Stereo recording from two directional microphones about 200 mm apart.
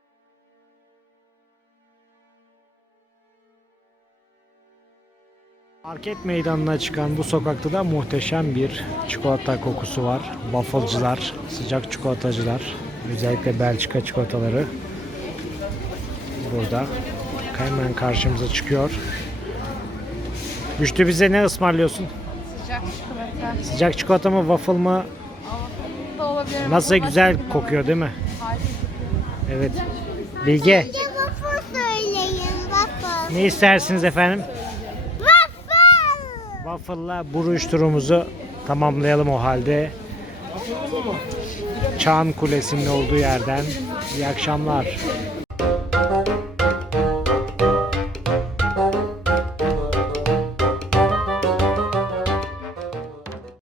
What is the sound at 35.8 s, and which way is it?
Cat, 35° left (ahead or behind).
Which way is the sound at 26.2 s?
5° left (ahead or behind).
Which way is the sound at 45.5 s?
Centre (ahead or behind).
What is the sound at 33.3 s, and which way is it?
Speech, 5° right (ahead or behind).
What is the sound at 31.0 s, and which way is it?
Children playing, 15° right (ahead or behind).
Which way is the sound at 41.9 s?
5° right (ahead or behind).